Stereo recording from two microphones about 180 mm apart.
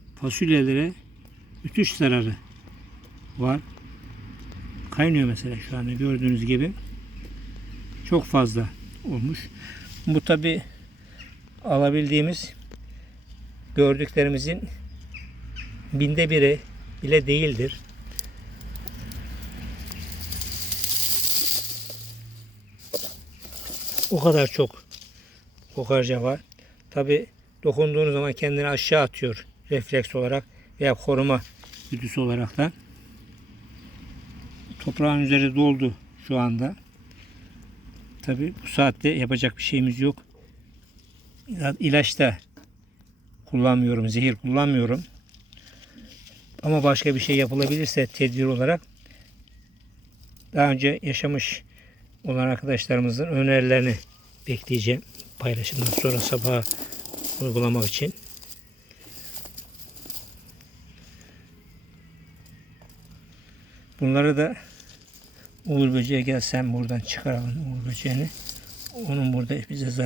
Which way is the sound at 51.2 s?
10° right (ahead or behind).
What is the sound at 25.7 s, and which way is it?
Speech, 15° right (ahead or behind).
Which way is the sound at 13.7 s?
15° right (ahead or behind).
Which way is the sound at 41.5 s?
15° right (ahead or behind).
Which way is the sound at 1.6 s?
60° right (ahead or behind).